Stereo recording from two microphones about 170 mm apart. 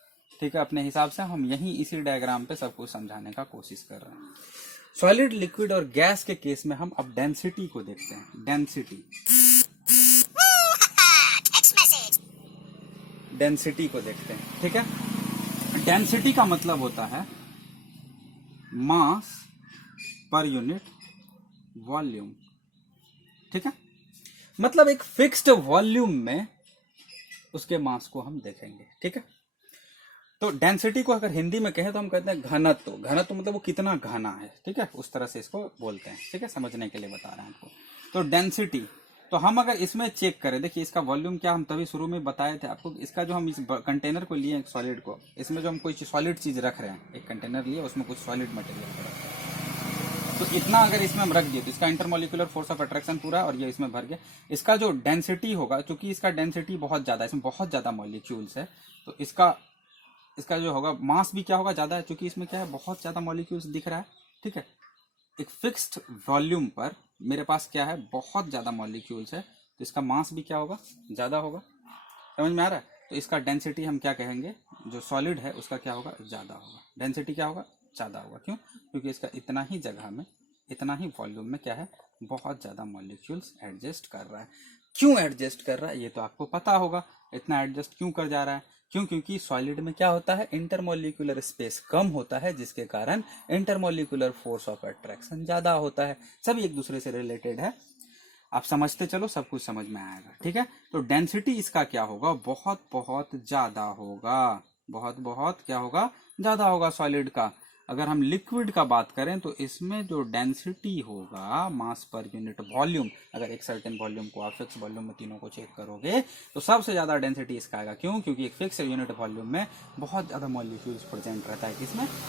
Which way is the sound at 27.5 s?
30° right (ahead or behind).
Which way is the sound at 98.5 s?
20° right (ahead or behind).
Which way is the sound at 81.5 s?
35° right (ahead or behind).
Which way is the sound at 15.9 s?
25° right (ahead or behind).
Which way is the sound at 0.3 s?
20° right (ahead or behind).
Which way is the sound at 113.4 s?
35° right (ahead or behind).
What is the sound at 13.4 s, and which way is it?
Speech, 45° right (ahead or behind).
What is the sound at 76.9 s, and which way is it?
Speech, 35° right (ahead or behind).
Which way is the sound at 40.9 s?
30° right (ahead or behind).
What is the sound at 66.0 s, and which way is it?
Speech, 25° right (ahead or behind).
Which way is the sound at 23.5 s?
20° right (ahead or behind).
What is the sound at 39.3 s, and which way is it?
Speech, 35° right (ahead or behind).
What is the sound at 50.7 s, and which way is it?
Speech, 40° right (ahead or behind).